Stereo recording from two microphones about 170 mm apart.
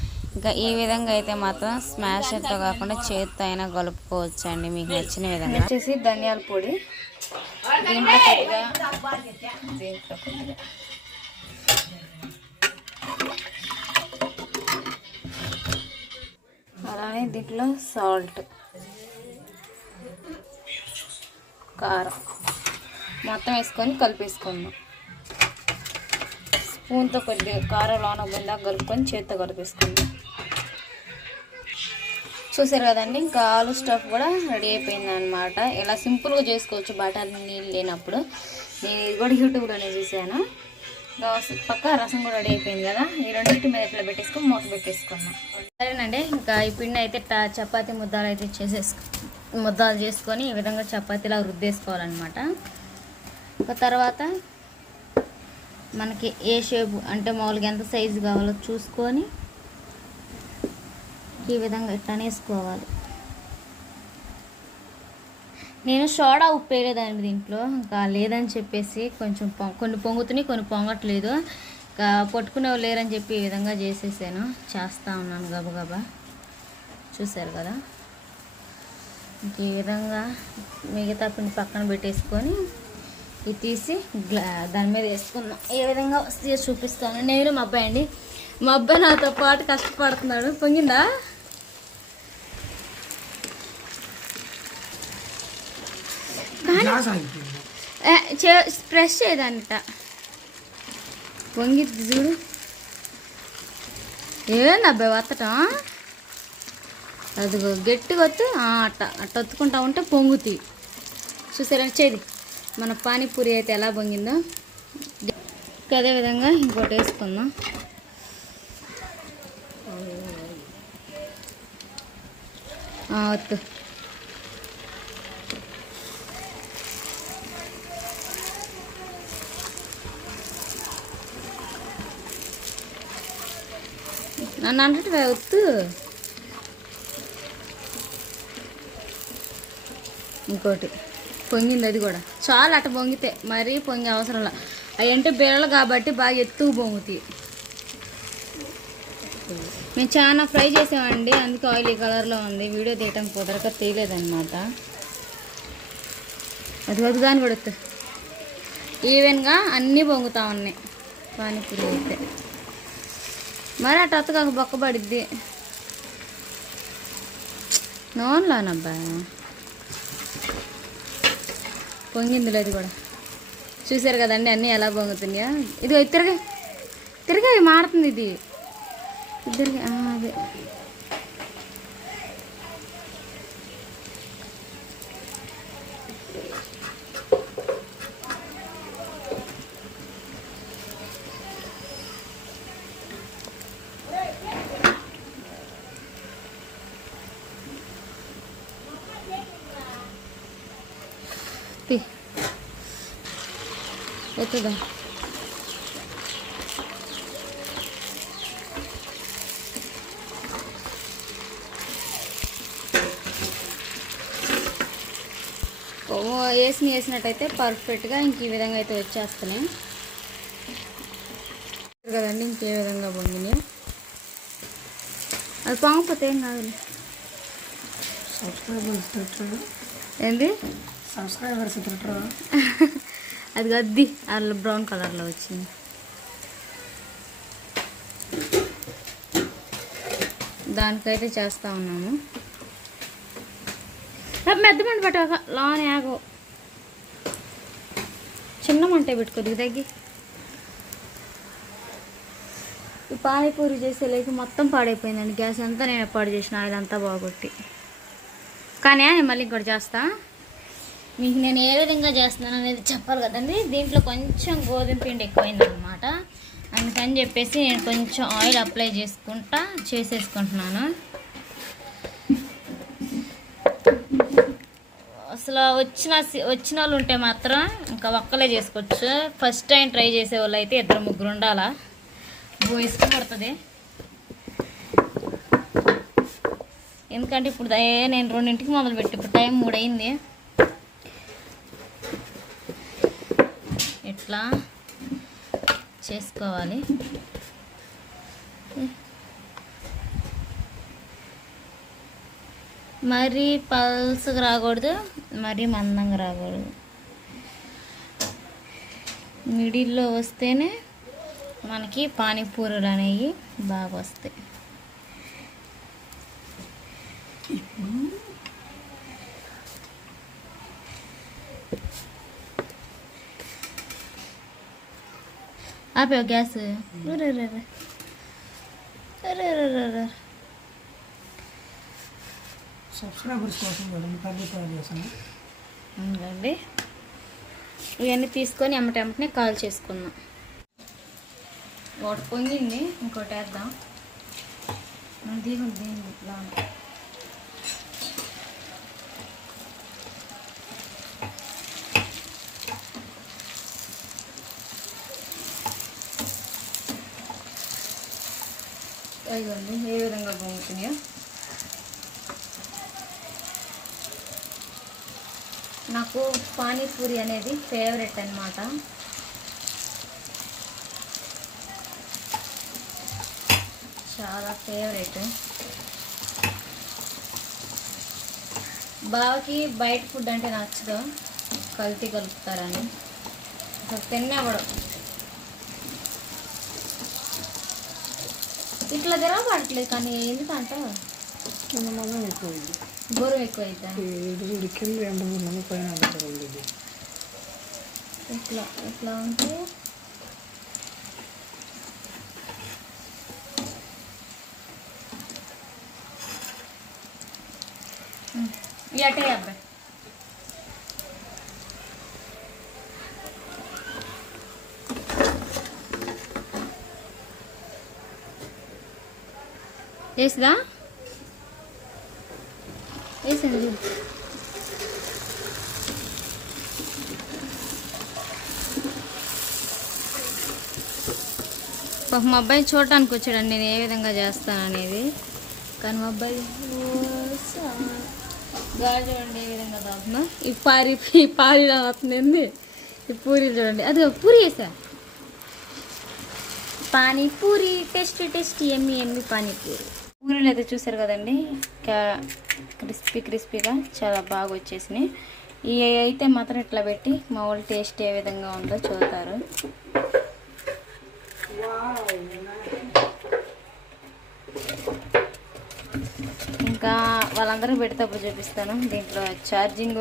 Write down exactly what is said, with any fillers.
ఇంకా ఈ విధంగా అయితే మాత్రం స్మాషర్తో కాకుండా చేతితో అయినా కలుపుకోవచ్చు అండి మీకు నచ్చిన విధంగా. వచ్చేసి ధనియాల పొడి, దీంట్లో కొద్దిగా దీంట్లో కొద్దిగా అలానే దీంట్లో సాల్ట్, కారం మొత్తం వేసుకొని కలిపేసుకుందాం. స్పూన్తో కొద్దిగా కారం లోన గుండా కలుపుకొని చేత్తో కలిపేసుకుందాం. చూసారు కదండి, ఇంకా ఆలు స్టఫ్ కూడా రెడీ అయిపోయింది అనమాట. ఇలా సింపుల్గా చేసుకోవచ్చు బఠానీ నీళ్ళు లేనప్పుడు. నేను ఇది కూడా యూట్యూబ్లోనే చూసాను. పక్క రసం కూడా రెడీ అయిపోయింది కదా, ఈ రెండింటి మీద ఇట్లా పెట్టేసుకొని మూత పెట్టేసుకున్నాం. సరేనండి, ఇంకా ఈ పిండి అయితే చపాతీ ముద్దలు అయితే చేసేసుకు ముద్దలు చేసుకొని ఈ విధంగా చపాతీలా రుద్దేసుకోవాలన్నమాట. ఒక తర్వాత మనకి ఏ షేప్ అంటే మామూలుగా ఎంత సైజు కావాలో చూసుకొని ఈ విధంగా ఇట్లా వేసుకోవాలి. నేను సోడా ఉప్పు వేయలేదండి దీంట్లో, ఇంకా లేదని చెప్పేసి కొంచెం కొన్ని పొంగుతున్నాయి కొన్ని పొంగట్లేదు. ఇంకా పట్టుకునేవి లేరని చెప్పి ఈ విధంగా చేసేసాను, చేస్తూ ఉన్నాను గబగబా. చూసారు కదా, ఇంక ఈ విధంగా మిగతా పిండి పక్కన పెట్టేసుకొని ఇది తీసి దాని మీద వేసుకుందాం. ఏ విధంగా వస్తే చూపిస్తాను. నేను మా అబ్బాయి అండి, మా అబ్బాయి నాతో పాటు కష్టపడుతున్నాడు. పొంగిందా? ప్రెస్ చేయదంట, పొంగిద్ది చూడు. ఏంది అబ్బాయి వత్తటం? అదిగో గట్టిగా వత్తు అట్ట అట్ట ఒత్తుకుంటా ఉంటే పొంగుతాయి. చూసారా వచ్చేది మన పానీపూరి అయితే ఎలా పొంగిందో. అదేవిధంగా ఇంకోటి వేసుకుందాం. వత్తు నన్ను అంటే వత్తు. ఇంకోటి పొంగింది, అది కూడా చాలా అట్ట పొంగితే మరీ పొంగే అవసరంలా. అవి అంటే బిళ్ళలు కాబట్టి బాగా ఎత్తుకు పొంగుతాయి. మేము చాలా ఫ్రై చేసామండి, అందుకే ఆయిలీ కలర్లో ఉంది. వీడియో తీయటం కుదరక తీయలేదన్నమాట. అది వద్దు దాన్ని కూడా వద్దు. ఈవెన్గా అన్నీ పొంగుతా ఉన్నాయి పానీపూరి అయితే. మరి అట్ట అత్తగా బొక్క పడిద్ది నోన్లానబ్బా. పొంగింది లేదు కూడా. చూసారు కదండి అన్నీ ఎలా పొంగుతున్నాయా. ఇది తిరగా తిరగా మారుతుంది. ఇది ఇద్దరికి అదే ఎత్తుదా. వేసి వేసినట్టయితే పర్ఫెక్ట్గా ఇంక ఈ విధంగా అయితే వచ్చేస్తున్నాయి కదండి. ఇంకే విధంగా పొంగినాయి. అది పొంగపోతే ఏం కాదు. ఏంది సబ్స్క్రైబర్స్ అది గద్ది అలా బ్రౌన్ కలర్లో వచ్చింది. దానికైతే చేస్తూ ఉన్నాము. మెద్ద మండి పట్టాక లోన్ యాగో చిన్న మంటే పెట్టుకోదు దగ్గర. ఈ పానీపూరి చేసేలేక మొత్తం పాడైపోయిందండి. గ్యాస్ అంతా నేను పాడు చేసిన ఇదంతా బాగొట్టి. కానీ నేను మళ్ళీ ఇంకోటి చేస్తా. మీకు నేను ఏ విధంగా చేస్తున్నాను అనేది చెప్పాలి కదండి. దీంట్లో కొంచెం గోధుమ పిండి ఎక్కువైందనమాట. అందుకని చెప్పేసి నేను కొంచెం ఆయిల్ అప్లై చేసుకుంటా చేసేసుకుంటున్నాను. అసలు వచ్చిన వచ్చిన వాళ్ళు ఉంటే మాత్రం ఇంకా ఒక్కలే చేసుకోవచ్చు. ఫస్ట్ టైం ట్రై చేసే వాళ్ళు అయితే ఇద్దరు ముగ్గురు ఉండాలా. బో ఇష్టపడుతుంది. ఎందుకంటే ఇప్పుడు నేను రెండింటికి మొదలుపెట్టి ఇప్పుడు టైం మూడు అయింది. ఇట్లా చేసుకోవాలి. మరీ పల్స్గా రాకూడదు, మరీ మందంగా రాకూడదు. మిడిల్లో వస్తేనే మనకి పానీపూరీలు అనేవి బాగా వస్తాయి. ఆపే గ్యాస్. సబ్స్క్రైబర్స్ కోసం అండి ఇవన్నీ తీసుకొని ఎమ్మటి ఎమ్మటనే కాల్ చేసుకుందాం. ఒకటి పొంగింది, ఇంకోటి వేద్దాం. దిగుంది ఇట్లా ఇదండి ఏ విధంగా పొంగుతున్నాయో. నాకు పానీపూరి అనేది ఫేవరెట్ అన్నమాట. చాలా ఫేవరెట్. బావకి బయట ఫుడ్ అంటే నచ్చదు, కల్తీ కలుపుతారని అసలు తినేవాడు. ఇట్లా తిరగబడట్లేదు కానీ ఎందుకంట ఎక్కువైంది, బోరం ఎక్కువైంది. ఇట్లా ఇట్లా ఉంటే అటే అబ్బాయి వేసిదా వేసింది. మా అబ్బాయి చూడటానికి వచ్చాడండి నేను ఏ విధంగా చేస్తాను అనేది. కానీ మా అబ్బాయి గాలి చూడండి ఏ విధంగా తాగుతున్నా. ఈ పారి ఈ పారి అవుతుంది. ఈ పూరీలు చూడండి, అది పూరి వేసా. పానీపూరి టేస్టీ టేస్టీ ఎమ్మి ఎమ్మి పానీపూరి. పూరీలు అయితే చూసారు కదండి, క్రిస్పీ క్రిస్పీగా చాలా బాగా వచ్చేసినాయి. ఇవి అయితే మాత్రం ఇట్లా పెట్టి మా వాళ్ళు టేస్ట్ ఏ విధంగా ఉందో చూస్తారు. ఇంకా వాళ్ళందరూ పెడితే అప్పుడు చూపిస్తాను. దీంట్లో ఛార్జింగ్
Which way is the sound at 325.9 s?
Centre (ahead or behind).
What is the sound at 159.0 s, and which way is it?
Speech, 20° right (ahead or behind).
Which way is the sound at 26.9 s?
15° left (ahead or behind).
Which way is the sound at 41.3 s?
15° left (ahead or behind).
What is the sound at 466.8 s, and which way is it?
Speech, 15° left (ahead or behind).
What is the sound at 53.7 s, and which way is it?
Speech, centre (ahead or behind).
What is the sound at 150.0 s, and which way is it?
Speech, 45° right (ahead or behind).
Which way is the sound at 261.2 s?
15° right (ahead or behind).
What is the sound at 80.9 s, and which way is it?
Speech, 5° right (ahead or behind).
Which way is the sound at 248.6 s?
5° left (ahead or behind).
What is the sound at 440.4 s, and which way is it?
Speech, 30° left (ahead or behind).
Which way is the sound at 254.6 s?
10° right (ahead or behind).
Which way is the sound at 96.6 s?
15° right (ahead or behind).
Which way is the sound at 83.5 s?
15° left (ahead or behind).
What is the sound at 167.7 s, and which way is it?
Speech, 20° right (ahead or behind).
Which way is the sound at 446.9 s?
15° left (ahead or behind).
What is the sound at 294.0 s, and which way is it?
Dishes, centre (ahead or behind).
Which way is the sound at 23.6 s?
20° left (ahead or behind).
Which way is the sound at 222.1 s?
20° right (ahead or behind).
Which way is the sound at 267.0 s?
5° right (ahead or behind).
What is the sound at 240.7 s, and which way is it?
Speech, 20° right (ahead or behind).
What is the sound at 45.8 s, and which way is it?
Speech, centre (ahead or behind).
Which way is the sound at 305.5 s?
5° left (ahead or behind).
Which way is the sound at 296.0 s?
Centre (ahead or behind).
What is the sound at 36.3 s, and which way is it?
Speech, 25° left (ahead or behind).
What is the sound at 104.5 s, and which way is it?
Speech, 20° right (ahead or behind).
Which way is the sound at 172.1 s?
20° right (ahead or behind).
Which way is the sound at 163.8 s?
15° right (ahead or behind).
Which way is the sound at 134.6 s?
20° right (ahead or behind).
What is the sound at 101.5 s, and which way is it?
Speech, 15° right (ahead or behind).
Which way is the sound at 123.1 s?
20° right (ahead or behind).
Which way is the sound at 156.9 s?
15° right (ahead or behind).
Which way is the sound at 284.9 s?
10° left (ahead or behind).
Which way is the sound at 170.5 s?
30° right (ahead or behind).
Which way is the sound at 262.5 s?
25° right (ahead or behind).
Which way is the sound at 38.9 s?
15° left (ahead or behind).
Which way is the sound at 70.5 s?
Centre (ahead or behind).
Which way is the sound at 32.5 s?
15° left (ahead or behind).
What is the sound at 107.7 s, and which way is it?
Speech, 20° right (ahead or behind).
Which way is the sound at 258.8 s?
10° right (ahead or behind).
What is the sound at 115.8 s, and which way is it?
Speech, 35° right (ahead or behind).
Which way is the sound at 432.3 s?
65° left (ahead or behind).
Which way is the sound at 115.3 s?
20° right (ahead or behind).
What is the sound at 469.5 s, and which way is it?
Speech, 10° left (ahead or behind).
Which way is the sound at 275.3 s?
5° right (ahead or behind).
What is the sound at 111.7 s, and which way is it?
Speech, 20° right (ahead or behind).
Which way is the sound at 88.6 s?
30° left (ahead or behind).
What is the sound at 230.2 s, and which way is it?
Speech, 15° right (ahead or behind).